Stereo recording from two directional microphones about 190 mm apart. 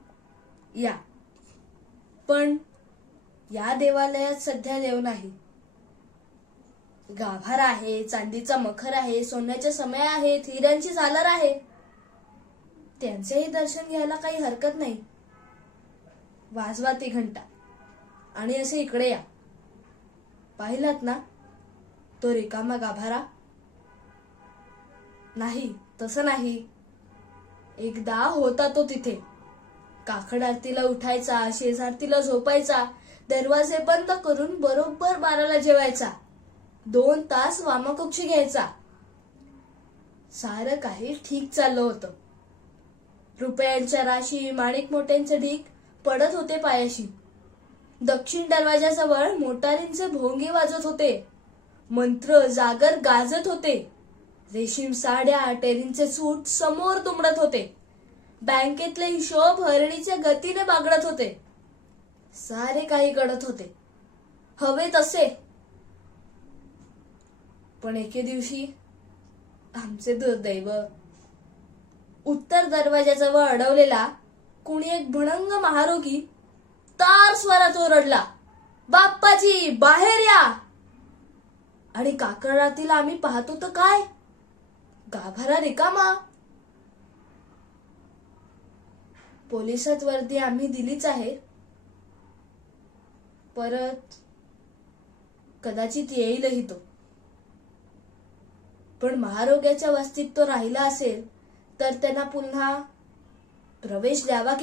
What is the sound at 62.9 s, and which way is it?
A woman's voice, 20° right (ahead or behind).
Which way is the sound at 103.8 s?
15° right (ahead or behind).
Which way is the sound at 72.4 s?
15° right (ahead or behind).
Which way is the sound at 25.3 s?
20° right (ahead or behind).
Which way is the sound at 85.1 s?
15° right (ahead or behind).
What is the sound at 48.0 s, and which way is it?
A woman's voice, 15° right (ahead or behind).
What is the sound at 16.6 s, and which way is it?
A woman's voice, 15° right (ahead or behind).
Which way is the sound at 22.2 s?
15° right (ahead or behind).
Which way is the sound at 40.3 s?
15° right (ahead or behind).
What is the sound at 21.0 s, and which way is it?
Speech, 15° right (ahead or behind).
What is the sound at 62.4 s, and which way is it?
A woman's voice, 15° right (ahead or behind).